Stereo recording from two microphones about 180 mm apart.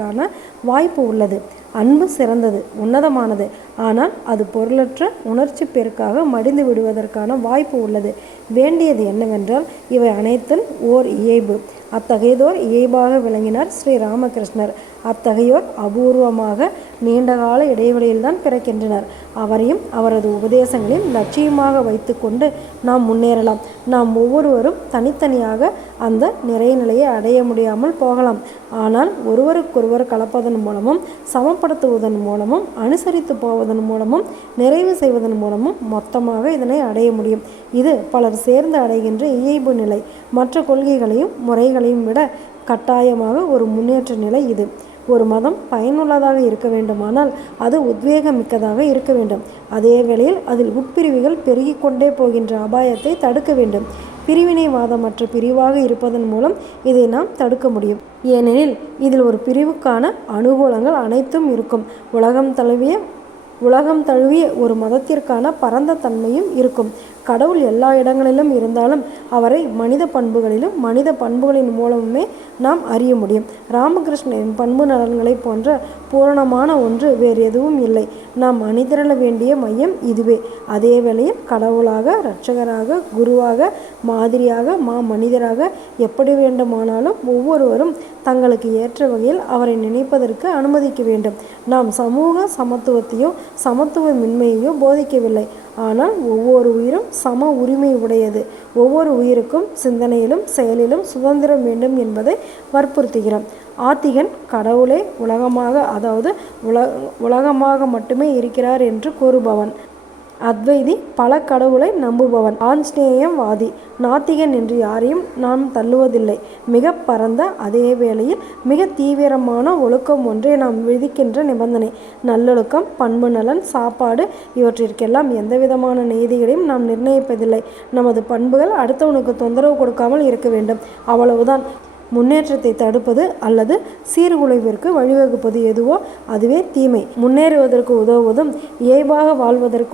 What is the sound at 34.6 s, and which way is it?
A woman's voice, 20° right (ahead or behind).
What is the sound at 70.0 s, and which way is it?
A woman's voice, 15° right (ahead or behind).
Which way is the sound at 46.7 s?
20° right (ahead or behind).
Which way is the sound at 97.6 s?
20° right (ahead or behind).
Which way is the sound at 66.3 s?
20° right (ahead or behind).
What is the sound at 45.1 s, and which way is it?
A woman's voice, 20° right (ahead or behind).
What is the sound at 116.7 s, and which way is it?
A woman's voice, 15° right (ahead or behind).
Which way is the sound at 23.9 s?
20° right (ahead or behind).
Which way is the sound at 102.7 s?
5° right (ahead or behind).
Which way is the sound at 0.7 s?
20° right (ahead or behind).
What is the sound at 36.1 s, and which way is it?
A woman's voice, 20° right (ahead or behind).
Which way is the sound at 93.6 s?
20° right (ahead or behind).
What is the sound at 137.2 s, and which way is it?
A woman's voice, 5° right (ahead or behind).